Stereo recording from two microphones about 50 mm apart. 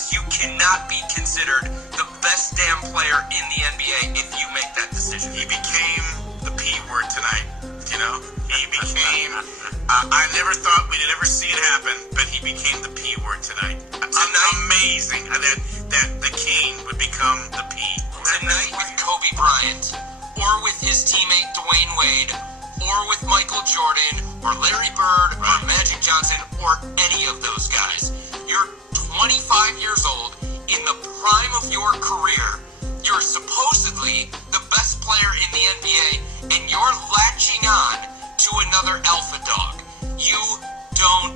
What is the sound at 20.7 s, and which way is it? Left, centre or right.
Music, right.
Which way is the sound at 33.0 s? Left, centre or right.
Right.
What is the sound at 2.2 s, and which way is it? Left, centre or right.
Music, right.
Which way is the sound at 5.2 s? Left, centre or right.
Centre.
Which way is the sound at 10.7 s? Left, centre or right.
Centre.